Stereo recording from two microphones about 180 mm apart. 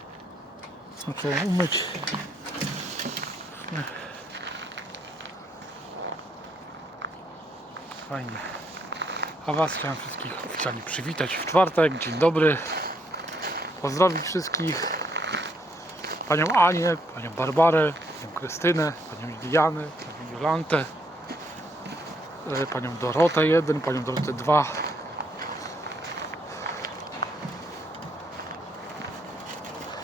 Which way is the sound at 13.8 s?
15° left (ahead or behind).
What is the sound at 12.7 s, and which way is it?
Mechanisms, 60° right (ahead or behind).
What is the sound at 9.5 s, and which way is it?
Speech, 5° left (ahead or behind).